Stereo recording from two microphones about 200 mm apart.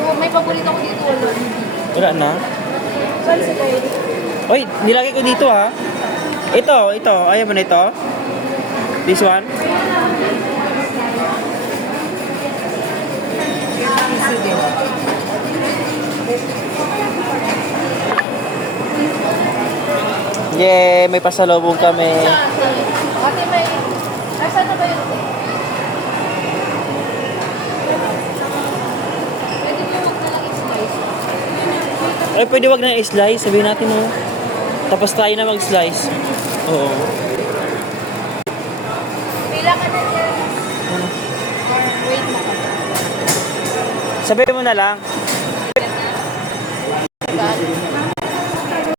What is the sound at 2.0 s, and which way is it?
A man's voice, 30° left (ahead or behind).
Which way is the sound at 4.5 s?
30° left (ahead or behind).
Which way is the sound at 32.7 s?
35° left (ahead or behind).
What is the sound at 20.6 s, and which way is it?
Speech, 20° left (ahead or behind).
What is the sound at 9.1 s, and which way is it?
Speech, 40° left (ahead or behind).